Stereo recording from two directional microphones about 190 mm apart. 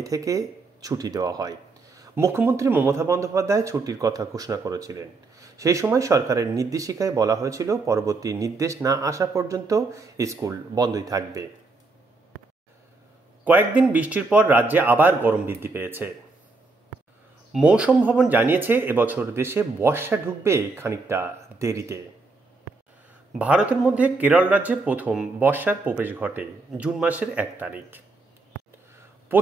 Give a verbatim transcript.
থেকে ছুটি দেওয়া হয়। মুখ্যমন্ত্রী মমতা বন্দ্যোপাধ্যায় ছুটির কথা ঘোষণা করেছিলেন। সেই সময় সরকারের নির্দেশিকায় বলা হয়েছিল পরবর্তী নির্দেশ না আসা পর্যন্ত স্কুল বন্ধই থাকবে। কয়েকদিন বৃষ্টির পর রাজ্যে আবার গরম বৃদ্ধি পেয়েছে। মৌসুম ভবন জানিয়েছে এবছর দেশে বর্ষা ঢুকবে খানিকটা দেরিতে। ভারতের মধ্যে কেরল রাজ্যে প্রথম বর্ষার প্রবেশ ঘটে জুন মাসের এক তারিখ।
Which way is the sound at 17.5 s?
5° right (ahead or behind).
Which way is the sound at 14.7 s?
10° right (ahead or behind).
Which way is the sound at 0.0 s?
15° right (ahead or behind).